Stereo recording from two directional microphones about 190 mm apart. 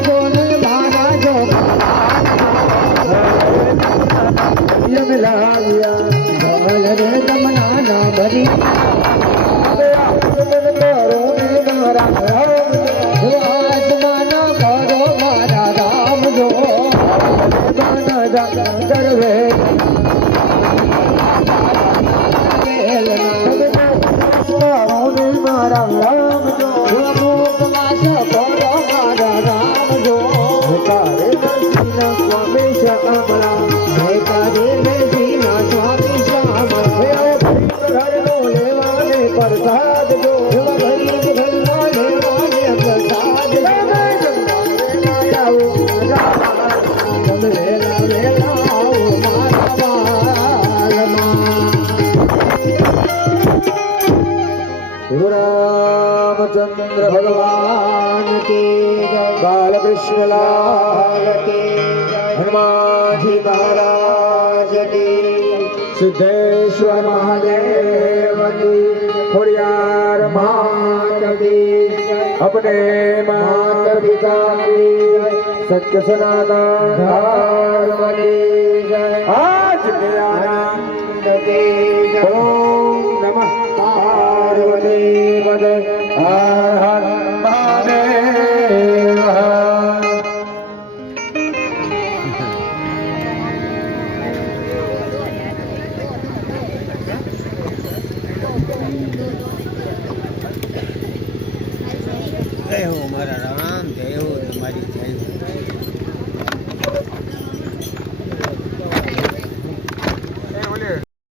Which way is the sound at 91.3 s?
40° right (ahead or behind).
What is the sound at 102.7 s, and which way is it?
Clip-clop, 55° left (ahead or behind).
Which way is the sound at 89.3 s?
25° right (ahead or behind).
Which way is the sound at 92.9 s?
50° left (ahead or behind).